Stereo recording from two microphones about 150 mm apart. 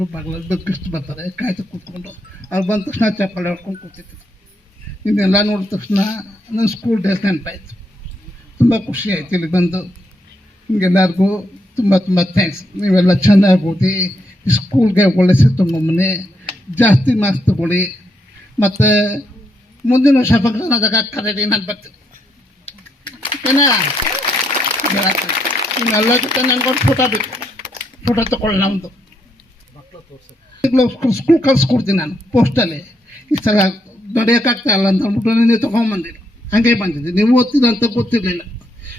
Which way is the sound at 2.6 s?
10° left (ahead or behind).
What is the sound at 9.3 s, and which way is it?
A man's voice, 20° left (ahead or behind).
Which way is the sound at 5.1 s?
15° left (ahead or behind).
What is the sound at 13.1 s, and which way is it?
A man's voice, 20° left (ahead or behind).